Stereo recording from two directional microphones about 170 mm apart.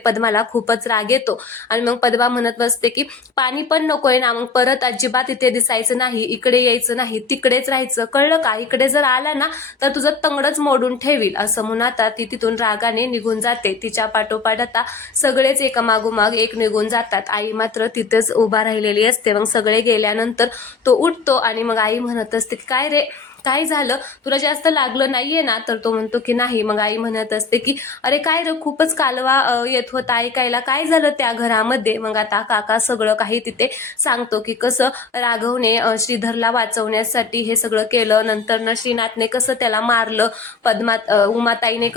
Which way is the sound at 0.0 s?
20° left (ahead or behind).